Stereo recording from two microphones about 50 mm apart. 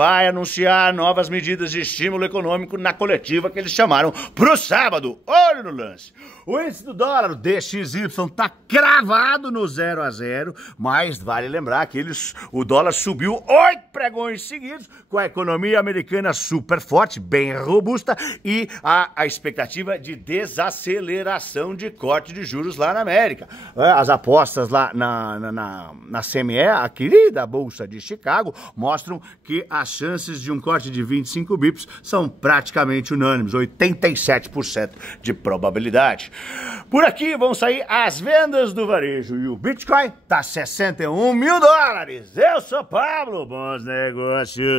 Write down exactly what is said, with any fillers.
vai anunciar novas medidas de estímulo econômico na coletiva que eles chamaram pro sábado. Olha no lance. O índice do dólar, o D X Y, tá cravado no zero a zero, mas vale lembrar que eles, o dólar subiu oito pregões seguidos, com a economia americana super forte, bem robusta, e a, a expectativa de desaceleração de corte de juros lá na América. As apostas lá na, na, na, na C M E, a querida Bolsa de Chicago, mostram que as chances de um corte de vinte e cinco bips são praticamente unânimes, oitenta e sete por cento de probabilidade. Por aqui vão sair as vendas do varejo e o Bitcoin tá sessenta e um mil dólares. Eu sou Pablo, bons negócios.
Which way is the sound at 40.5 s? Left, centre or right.
Centre.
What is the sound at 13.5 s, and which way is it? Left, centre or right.
A man's voice, centre.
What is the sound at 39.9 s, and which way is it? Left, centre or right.
Speech, right.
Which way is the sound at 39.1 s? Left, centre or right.
Right.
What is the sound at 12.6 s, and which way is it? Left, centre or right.
Speech, left.